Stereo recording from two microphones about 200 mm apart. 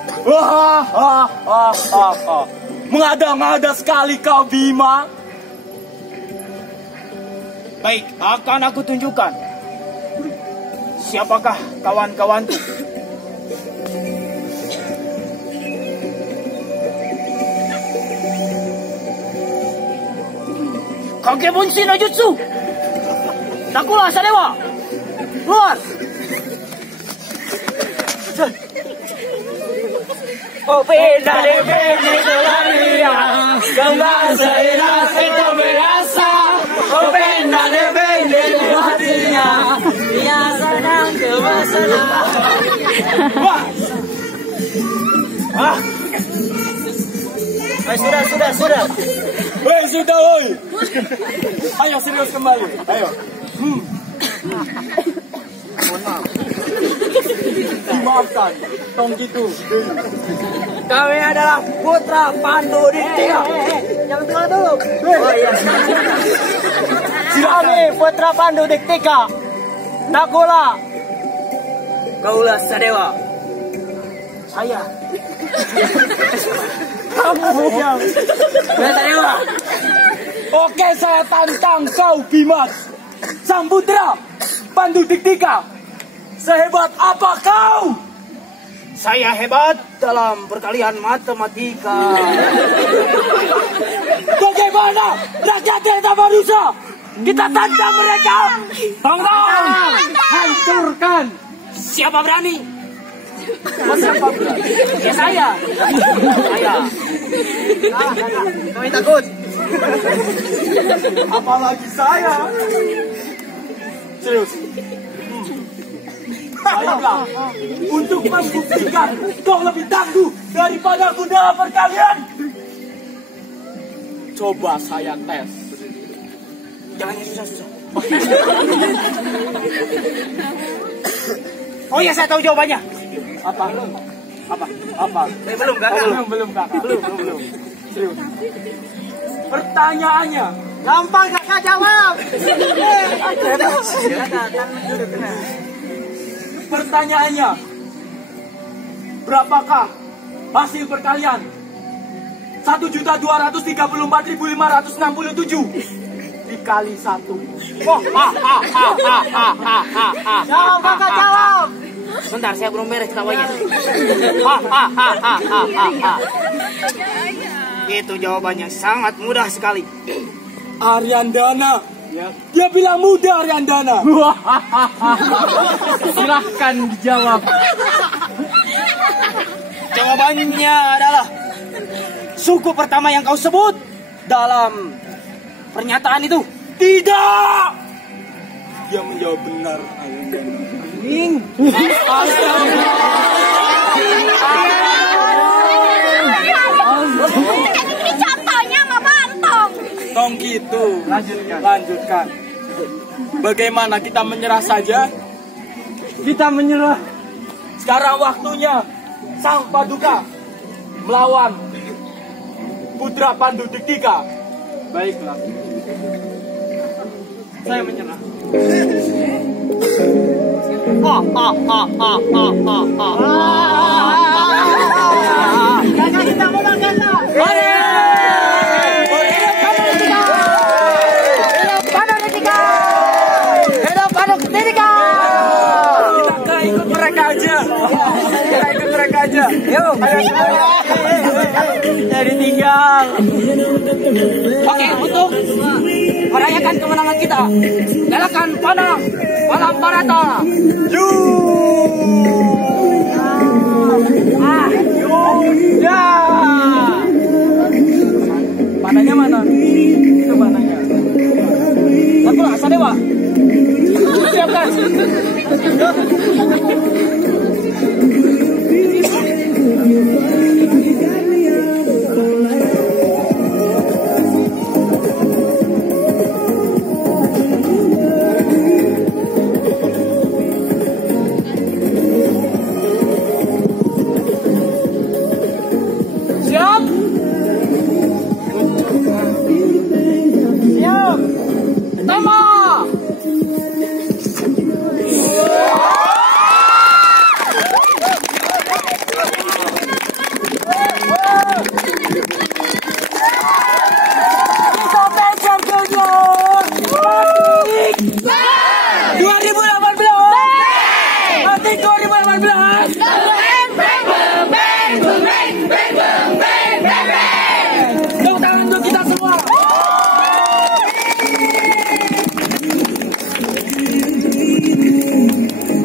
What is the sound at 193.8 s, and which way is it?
Chatter, 15° right (ahead or behind).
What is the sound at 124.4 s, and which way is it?
Speech, 10° right (ahead or behind).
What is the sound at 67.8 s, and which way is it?
Speech, centre (ahead or behind).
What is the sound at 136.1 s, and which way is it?
Battle cry, 10° right (ahead or behind).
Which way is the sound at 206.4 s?
15° right (ahead or behind).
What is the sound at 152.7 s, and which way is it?
Speech, 15° right (ahead or behind).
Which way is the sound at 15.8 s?
50° left (ahead or behind).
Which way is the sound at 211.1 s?
15° right (ahead or behind).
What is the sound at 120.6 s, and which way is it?
Battle cry, 10° right (ahead or behind).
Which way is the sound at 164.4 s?
5° left (ahead or behind).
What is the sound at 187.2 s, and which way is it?
A man's voice, 10° right (ahead or behind).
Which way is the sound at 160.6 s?
15° left (ahead or behind).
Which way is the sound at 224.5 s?
10° left (ahead or behind).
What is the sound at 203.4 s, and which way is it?
A man's voice, centre (ahead or behind).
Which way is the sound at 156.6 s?
5° right (ahead or behind).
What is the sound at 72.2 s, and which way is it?
Music, 10° right (ahead or behind).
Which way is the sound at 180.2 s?
25° left (ahead or behind).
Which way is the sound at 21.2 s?
5° left (ahead or behind).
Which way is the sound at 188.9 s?
15° right (ahead or behind).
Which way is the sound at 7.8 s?
30° left (ahead or behind).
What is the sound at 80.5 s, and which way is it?
Speech, 35° right (ahead or behind).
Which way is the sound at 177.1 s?
25° right (ahead or behind).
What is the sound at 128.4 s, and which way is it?
Speech, 45° left (ahead or behind).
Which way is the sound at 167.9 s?
Centre (ahead or behind).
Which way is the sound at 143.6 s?
20° left (ahead or behind).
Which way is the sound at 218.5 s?
45° left (ahead or behind).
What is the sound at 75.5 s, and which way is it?
Speech, 45° right (ahead or behind).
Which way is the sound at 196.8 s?
20° right (ahead or behind).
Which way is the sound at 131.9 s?
15° left (ahead or behind).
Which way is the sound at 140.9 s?
15° left (ahead or behind).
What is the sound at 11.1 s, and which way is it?
Speech, 5° left (ahead or behind).